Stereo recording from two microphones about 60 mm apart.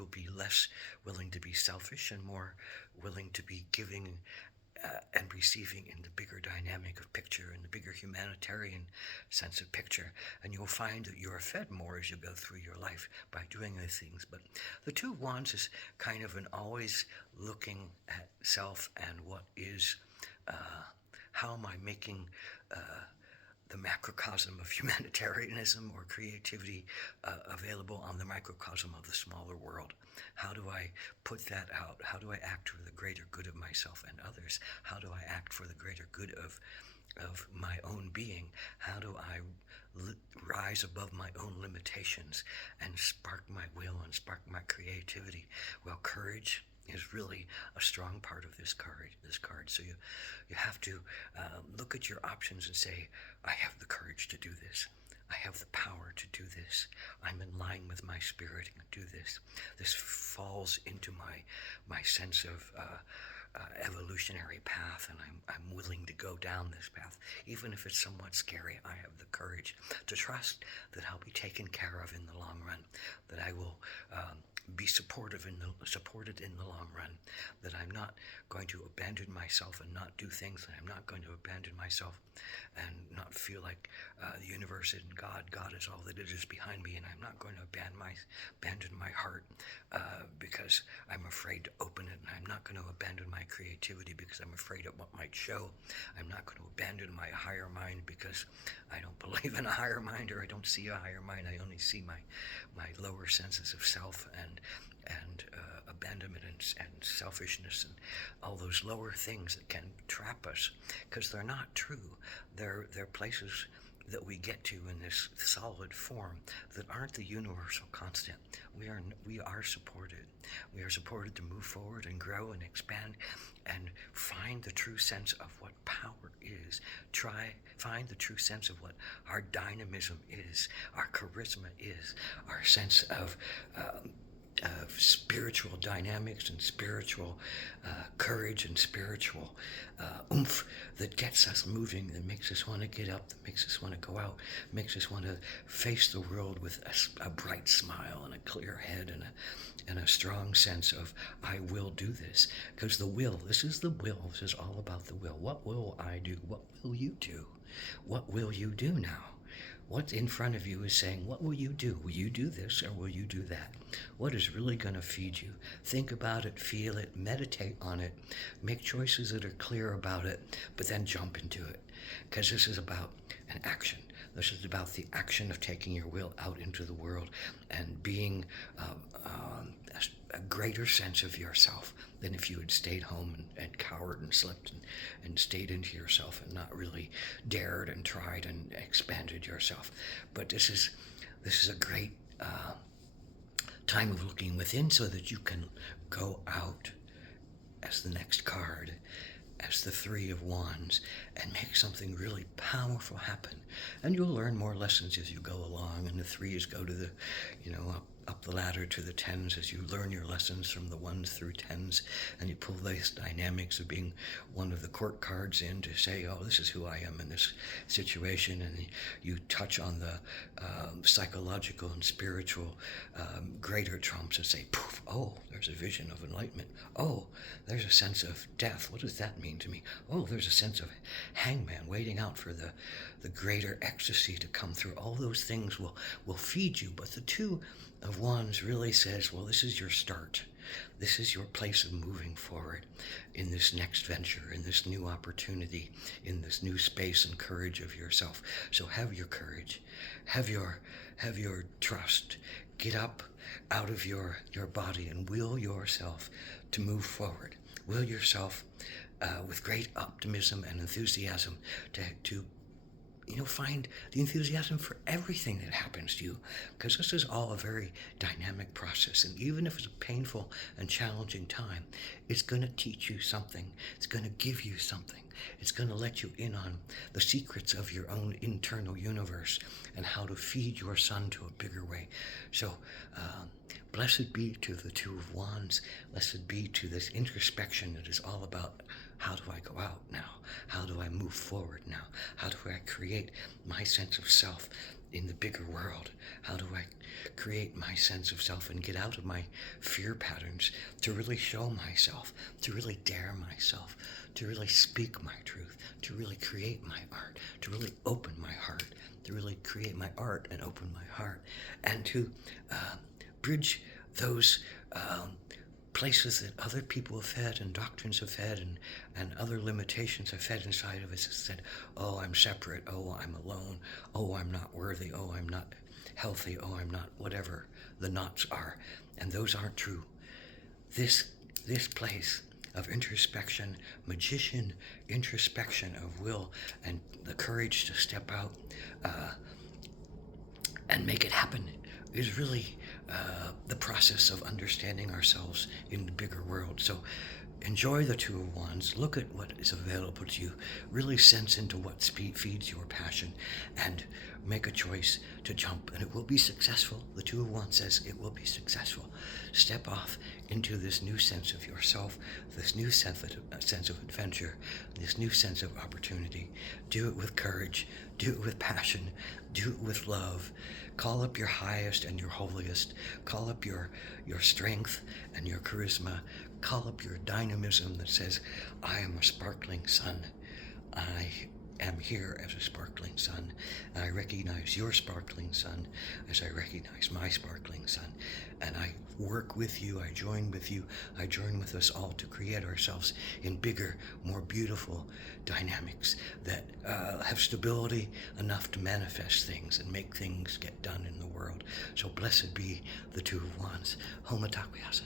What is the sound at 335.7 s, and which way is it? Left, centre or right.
Speech, right.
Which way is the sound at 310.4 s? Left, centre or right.
Right.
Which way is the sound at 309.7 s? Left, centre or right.
Right.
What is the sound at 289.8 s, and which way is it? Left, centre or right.
Speech, right.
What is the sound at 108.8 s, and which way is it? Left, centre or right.
Speech, right.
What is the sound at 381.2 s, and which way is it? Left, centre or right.
Speech, right.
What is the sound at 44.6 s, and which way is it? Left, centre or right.
Speech, right.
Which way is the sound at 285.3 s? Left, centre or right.
Right.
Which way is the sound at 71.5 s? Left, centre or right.
Right.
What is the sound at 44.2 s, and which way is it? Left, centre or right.
Speech, right.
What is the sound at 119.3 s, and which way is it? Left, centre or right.
Speech, right.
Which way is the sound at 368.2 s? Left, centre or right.
Right.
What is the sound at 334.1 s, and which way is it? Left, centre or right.
Speech, right.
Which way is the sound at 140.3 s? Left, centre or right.
Right.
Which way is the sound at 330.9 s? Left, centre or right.
Right.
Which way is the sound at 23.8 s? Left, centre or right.
Right.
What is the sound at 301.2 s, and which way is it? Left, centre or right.
Speech, right.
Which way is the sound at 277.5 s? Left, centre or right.
Right.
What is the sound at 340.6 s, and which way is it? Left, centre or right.
Speech, right.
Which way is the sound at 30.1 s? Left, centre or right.
Right.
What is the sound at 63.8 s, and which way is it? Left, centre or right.
Speech, right.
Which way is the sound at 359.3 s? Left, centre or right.
Right.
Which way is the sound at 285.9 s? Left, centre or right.
Right.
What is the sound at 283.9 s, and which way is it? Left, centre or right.
Speech, right.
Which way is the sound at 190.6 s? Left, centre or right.
Right.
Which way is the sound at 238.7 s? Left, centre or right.
Right.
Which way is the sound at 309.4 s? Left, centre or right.
Right.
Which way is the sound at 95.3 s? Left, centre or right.
Right.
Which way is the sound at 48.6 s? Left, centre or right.
Right.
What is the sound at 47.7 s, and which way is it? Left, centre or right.
Speech, right.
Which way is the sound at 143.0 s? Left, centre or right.
Right.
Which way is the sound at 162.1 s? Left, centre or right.
Right.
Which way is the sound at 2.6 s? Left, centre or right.
Right.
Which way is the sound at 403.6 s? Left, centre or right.
Right.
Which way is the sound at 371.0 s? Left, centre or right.
Right.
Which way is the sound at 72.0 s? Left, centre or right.
Right.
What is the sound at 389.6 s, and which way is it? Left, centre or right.
Speech, right.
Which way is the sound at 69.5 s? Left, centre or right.
Right.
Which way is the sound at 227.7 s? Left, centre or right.
Right.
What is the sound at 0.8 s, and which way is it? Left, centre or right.
Speech, right.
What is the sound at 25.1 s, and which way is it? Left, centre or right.
Speech, right.